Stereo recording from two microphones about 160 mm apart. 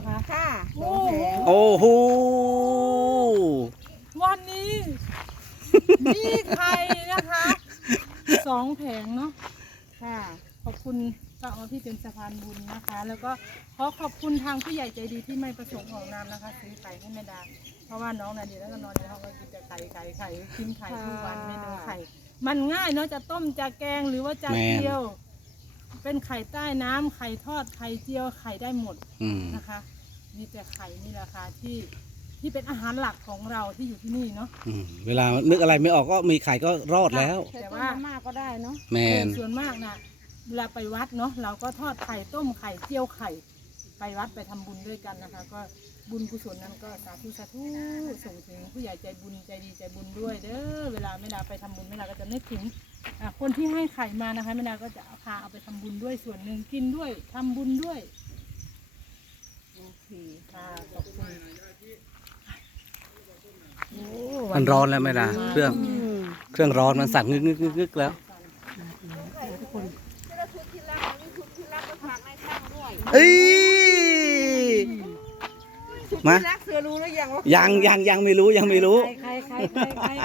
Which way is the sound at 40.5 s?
20° left (ahead or behind).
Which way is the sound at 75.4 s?
Centre (ahead or behind).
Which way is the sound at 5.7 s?
35° right (ahead or behind).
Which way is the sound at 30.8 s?
20° left (ahead or behind).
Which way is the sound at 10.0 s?
55° right (ahead or behind).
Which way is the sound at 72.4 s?
45° right (ahead or behind).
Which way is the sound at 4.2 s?
Centre (ahead or behind).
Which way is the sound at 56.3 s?
40° right (ahead or behind).